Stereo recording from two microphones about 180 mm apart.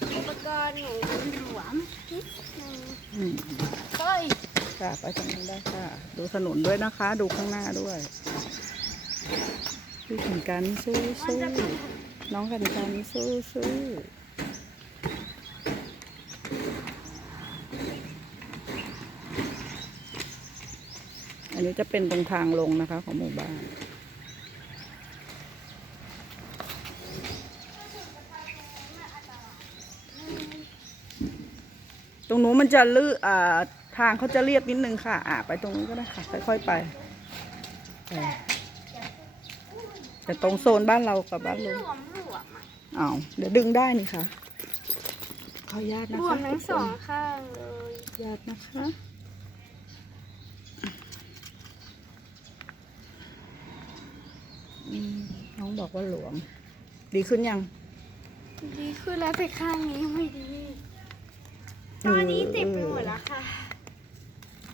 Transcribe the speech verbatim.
อุปกรณ์หนูหลวมนิดนึงเฮ้ยค่ะไปตรงนี้ได้ค่ะดูถนนด้วยนะคะดูข้างหน้าด้วยพี่กันกันสู้สู้น้องกันกันสู้สู้อันนี้จะเป็นตรงทางลงนะคะของหมู่บ้านตรงนู้นมันจะลื่นอ่าทางเขาจะเรียบนิดนึงค่ะอ่าไปตรงนู้นก็ได้ค่ะค่อยๆไปแต่ตรงโซนบ้านเรากับบ้านลุงอ้าวเดี๋ยวดึงได้นี่ค่ะขออนุญาตนะคะรวมทั้งสองข้างเลยญาตินะคะน้องบอกว่าหลวมดีขึ้นยังดีขึ้นแล้วแต่ข้างนี้ไม่ดีตอนนี้เจ็บไปหมดแล้วค่ะ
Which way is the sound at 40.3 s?
5° left (ahead or behind).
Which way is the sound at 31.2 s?
55° left (ahead or behind).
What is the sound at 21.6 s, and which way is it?
Speech, 10° right (ahead or behind).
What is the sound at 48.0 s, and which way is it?
Speech, 20° left (ahead or behind).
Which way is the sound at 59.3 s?
5° left (ahead or behind).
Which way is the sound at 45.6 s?
20° left (ahead or behind).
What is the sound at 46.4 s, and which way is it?
Speech, centre (ahead or behind).